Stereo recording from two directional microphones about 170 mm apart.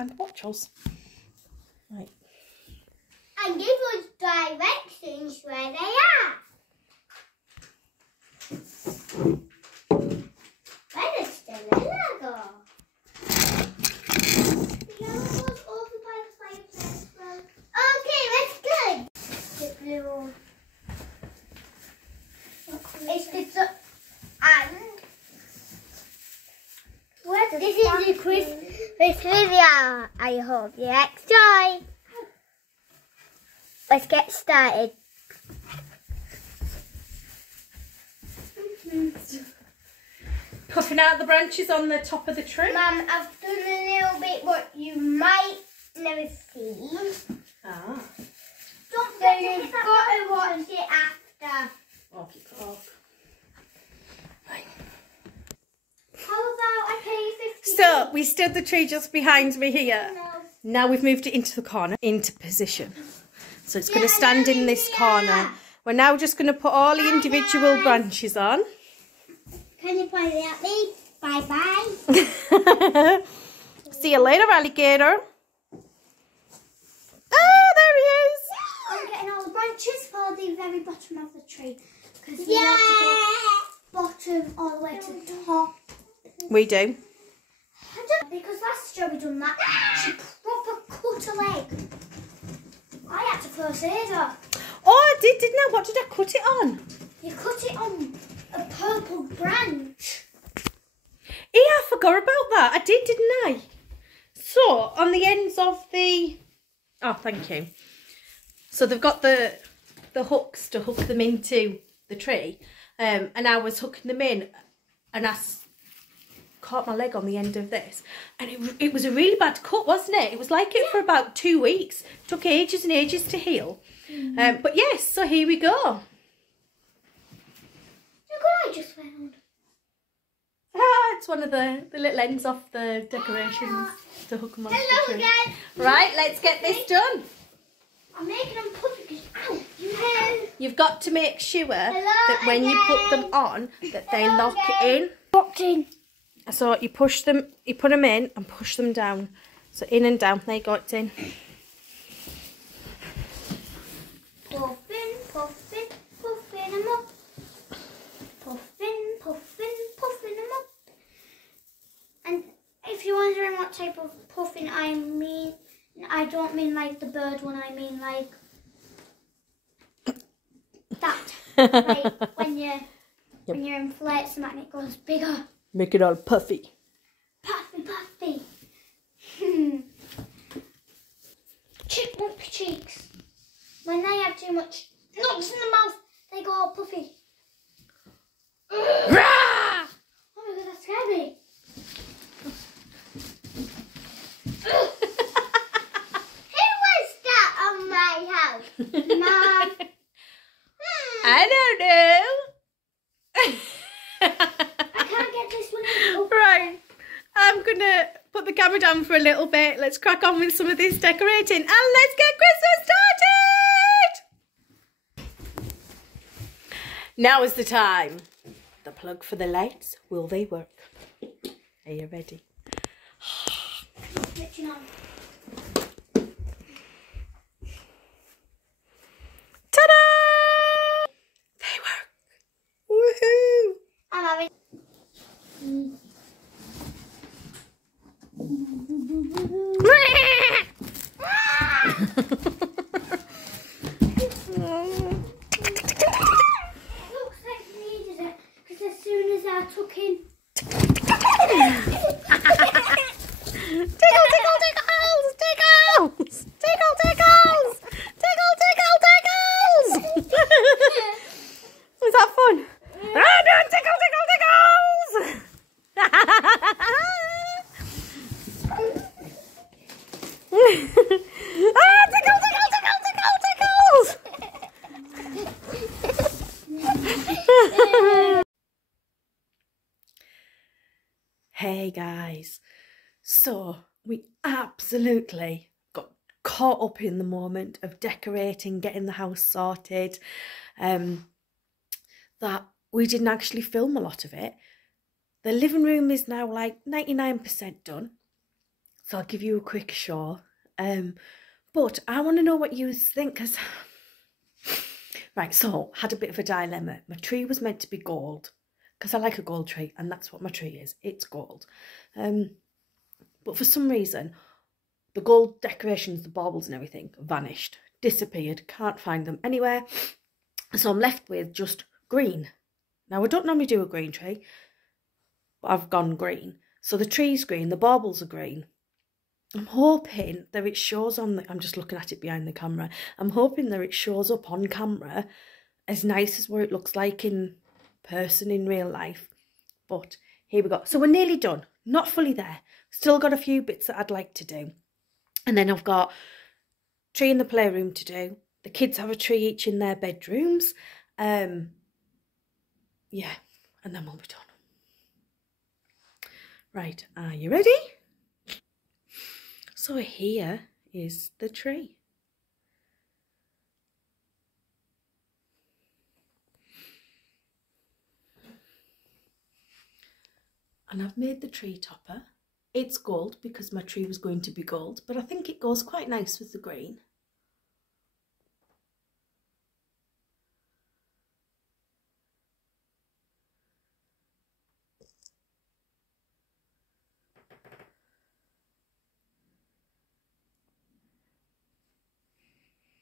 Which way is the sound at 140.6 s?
25° right (ahead or behind).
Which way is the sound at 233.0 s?
Centre (ahead or behind).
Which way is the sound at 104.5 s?
Centre (ahead or behind).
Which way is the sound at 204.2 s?
5° right (ahead or behind).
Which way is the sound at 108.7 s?
15° right (ahead or behind).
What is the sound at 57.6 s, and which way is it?
A woman's voice, 5° right (ahead or behind).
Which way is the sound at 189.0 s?
5° right (ahead or behind).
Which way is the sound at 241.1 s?
10° right (ahead or behind).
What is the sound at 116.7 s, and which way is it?
A woman's voice, 10° right (ahead or behind).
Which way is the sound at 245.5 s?
10° left (ahead or behind).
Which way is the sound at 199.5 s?
5° right (ahead or behind).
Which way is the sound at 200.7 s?
5° right (ahead or behind).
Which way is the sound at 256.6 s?
5° left (ahead or behind).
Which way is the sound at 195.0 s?
5° right (ahead or behind).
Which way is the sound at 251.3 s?
5° left (ahead or behind).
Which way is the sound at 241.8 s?
Centre (ahead or behind).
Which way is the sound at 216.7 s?
5° right (ahead or behind).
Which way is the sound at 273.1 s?
10° right (ahead or behind).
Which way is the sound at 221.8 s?
Centre (ahead or behind).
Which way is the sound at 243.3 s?
10° right (ahead or behind).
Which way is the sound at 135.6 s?
10° right (ahead or behind).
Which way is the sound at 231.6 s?
Centre (ahead or behind).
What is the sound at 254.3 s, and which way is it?
Synthetic singing, 5° left (ahead or behind).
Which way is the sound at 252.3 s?
10° left (ahead or behind).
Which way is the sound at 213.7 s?
Centre (ahead or behind).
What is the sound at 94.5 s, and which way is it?
Speech, 20° right (ahead or behind).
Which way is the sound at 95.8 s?
5° left (ahead or behind).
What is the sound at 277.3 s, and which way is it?
Chuckle, 5° right (ahead or behind).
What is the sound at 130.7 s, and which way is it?
A woman's voice, 15° right (ahead or behind).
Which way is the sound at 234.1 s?
15° right (ahead or behind).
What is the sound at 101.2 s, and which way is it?
Speech, 10° right (ahead or behind).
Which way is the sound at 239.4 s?
Centre (ahead or behind).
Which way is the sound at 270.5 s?
10° left (ahead or behind).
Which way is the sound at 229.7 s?
5° left (ahead or behind).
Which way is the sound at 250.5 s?
Centre (ahead or behind).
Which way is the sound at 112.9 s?
5° right (ahead or behind).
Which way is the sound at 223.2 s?
Centre (ahead or behind).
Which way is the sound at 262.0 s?
5° left (ahead or behind).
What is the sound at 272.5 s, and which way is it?
Bird, 10° right (ahead or behind).